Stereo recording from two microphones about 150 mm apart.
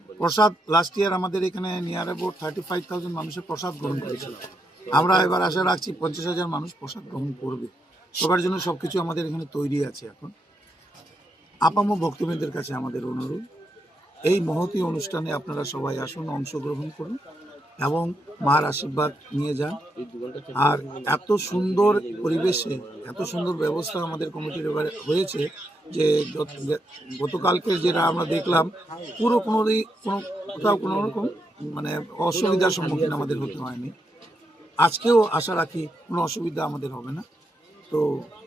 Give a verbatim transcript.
প্রসাদ last year আমাদের এখানে near about thirty five thousand মানুষের প্রসাদ গ্রহণ করেছিল। আমরা এবার আশা রাখছি পঞ্চাশ হাজার মানুষ প্রসাদ গ্রহণ করবে। সবার জন্য সব কিছু আমাদের এখানে তৈরি আছে। এখন আপামর ভক্তবৃন্দের কাছে আমাদের অনুরোধ, এই মহতী অনুষ্ঠানে আপনারা সবাই আসুন, অংশগ্রহণ করুন এবং মার আশীর্বাদ নিয়ে যান। আর এত সুন্দর পরিবেশে এত সুন্দর ব্যবস্থা আমাদের কমিটির এবারে হয়েছে যে গতকালকে যেটা আমরা দেখলাম পুরো কোনো কোনো কোথাও কোনো রকম মানে অসুবিধার সম্মুখীন আমাদের হতে হয়নি। আজকেও আশা রাখি কোনো অসুবিধা আমাদের হবে না। তো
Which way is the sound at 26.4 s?
25° left (ahead or behind).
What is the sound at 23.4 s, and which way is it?
Speech, 15° left (ahead or behind).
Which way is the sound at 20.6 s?
15° left (ahead or behind).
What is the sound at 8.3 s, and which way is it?
Speech, 20° left (ahead or behind).